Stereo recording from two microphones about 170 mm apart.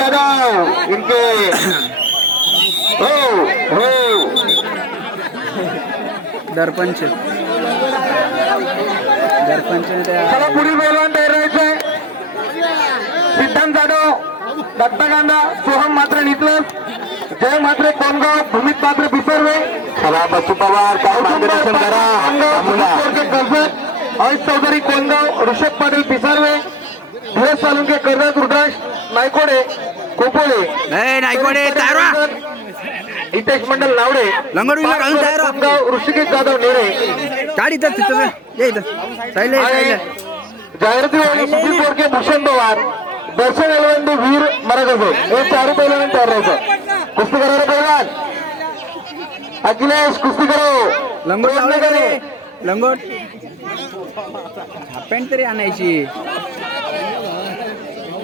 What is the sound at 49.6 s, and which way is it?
A man's voice, 15° right (ahead or behind).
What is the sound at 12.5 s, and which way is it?
Chatter, 85° left.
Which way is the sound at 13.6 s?
35° right (ahead or behind).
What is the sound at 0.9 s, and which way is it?
Speech, 20° right (ahead or behind).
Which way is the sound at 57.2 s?
65° left (ahead or behind).